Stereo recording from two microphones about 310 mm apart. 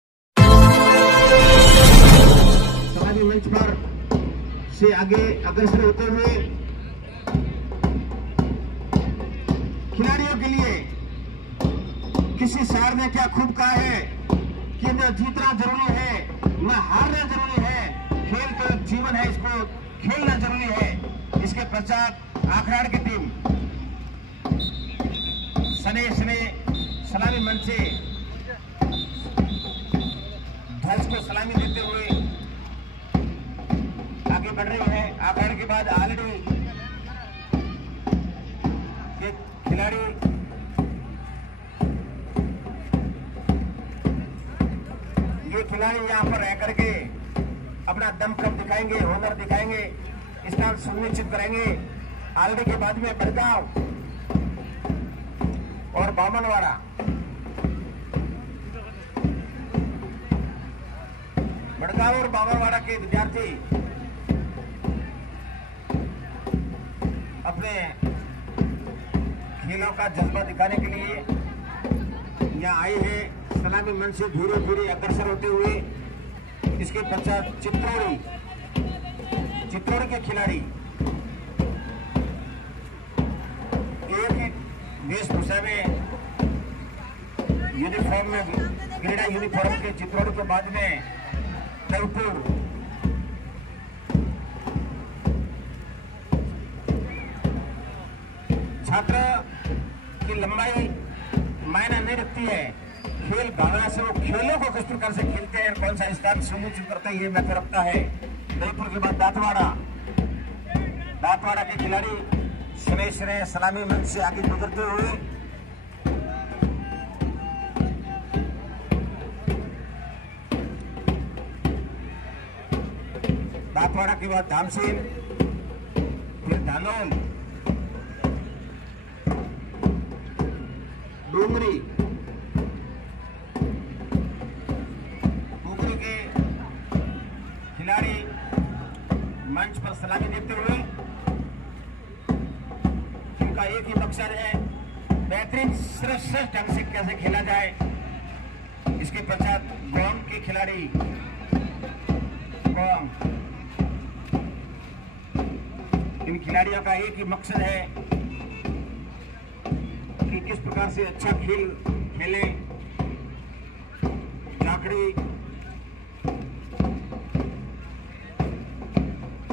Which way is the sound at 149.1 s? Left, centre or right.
Right.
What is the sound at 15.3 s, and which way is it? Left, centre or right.
A man's voice, right.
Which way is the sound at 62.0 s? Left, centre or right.
Right.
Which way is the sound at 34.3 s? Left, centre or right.
Right.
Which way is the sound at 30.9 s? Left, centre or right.
Right.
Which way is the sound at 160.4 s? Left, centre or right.
Right.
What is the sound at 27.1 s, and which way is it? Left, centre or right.
Speech, right.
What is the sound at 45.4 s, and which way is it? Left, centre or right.
A man's voice, right.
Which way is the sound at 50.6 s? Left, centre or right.
Right.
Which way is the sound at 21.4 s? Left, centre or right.
Right.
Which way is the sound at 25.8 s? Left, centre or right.
Right.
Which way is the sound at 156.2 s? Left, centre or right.
Right.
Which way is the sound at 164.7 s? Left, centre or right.
Right.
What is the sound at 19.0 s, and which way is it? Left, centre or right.
A man's voice, right.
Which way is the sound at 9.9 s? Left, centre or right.
Right.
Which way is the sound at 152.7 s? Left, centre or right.
Right.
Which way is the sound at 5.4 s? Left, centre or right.
Right.